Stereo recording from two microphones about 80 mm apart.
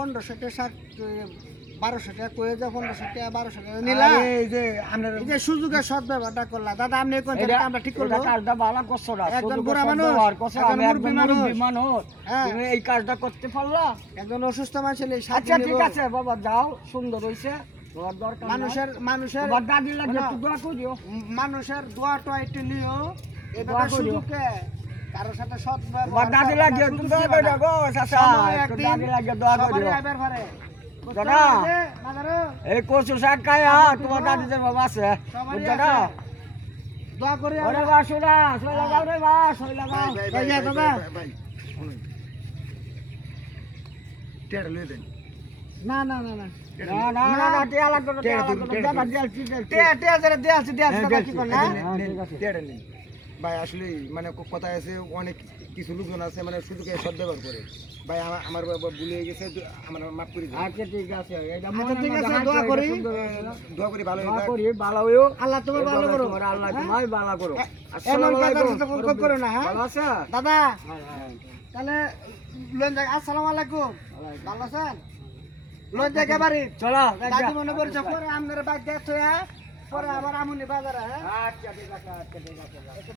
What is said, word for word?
পনেরোশো টাকা সাত বারোশো টাকা করে যাও পনেরোশো টাকা বারোশো টাকা নিলাম এই যে আপনার এই যে সুযোগের সৎ ব্যবহারটা করলা দাদা আপনি কোন আমরা ঠিক করলো কাজটা ভালো করছো না একজন বুড়া মানুষ আমি একজন মুরব্বি মানুষ তুমি এই কাজটা করতে পারলা একজন অসুস্থ মানুষ এই আচ্ছা ঠিক আছে বাবা যাও সুন্দর হইছে মানুষের মানুষের দাদি লাগে একটু দোয়া করিও মানুষের দোয়াটা একটু নিও এটা সুযোগে কারোর সাথে সৎ ব্যবহার দাদি লাগে একটু দোয়া করে গো চাচা একটু দাদি লাগে দোয়া করিও এবার পারে দাদা এই কচু শাক খায়া তোমার দাদিদের বাবা আছে দাদা দোয়া করি ওরে বাসুরা সইলা যাও রে বাস সইলা যাও এই যে দাদা ভাই শুনুন টেড় লই দেন না না না না না না না টেড়া লাগবে না টেড়া লাগবে দাদা দিয়াছি টেড়া টেড়া জরা দিয়াছি দিয়াছি দাদা কি করনা টেড়া নেই ভাই আসলে মানে কথা আছে অনেক কিছু লোকজন আছে মানে সুযোগে সদ ব্যবহার করে ভাই আমার ভুলে গেছে আমার মাফ করে দিন আচ্ছা ঠিক আছে এটা মনে ঠিক আছে দোয়া করি দোয়া করি ভালো দোয়া করি ভালো হইও আল্লাহ তোমার ভালো করো তোমার আল্লাহ তোমায় ভালো করো এমন কাজ করতে করো না হ্যাঁ ভালো আছে দাদা তাহলে লন যাক আসসালামু আলাইকুম ভালো আছেন লন যাক এবারে চলো দাদি মনে করে পরে আপনারা বাইক দেখছো হ্যাঁ পরে আবার আমুনি বাজারে হ্যাঁ আচ্ছা ঠিক আছে আচ্ছা ঠিক আছে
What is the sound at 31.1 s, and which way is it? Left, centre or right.
A man's voice, left.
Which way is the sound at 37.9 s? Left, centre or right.
Left.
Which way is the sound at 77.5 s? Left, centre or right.
Left.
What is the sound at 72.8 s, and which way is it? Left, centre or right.
Speech, left.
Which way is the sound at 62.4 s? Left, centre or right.
Left.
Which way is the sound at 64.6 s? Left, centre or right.
Left.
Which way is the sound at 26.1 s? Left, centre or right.
Left.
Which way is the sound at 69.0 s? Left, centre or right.
Left.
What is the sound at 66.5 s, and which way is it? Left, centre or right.
Speech, left.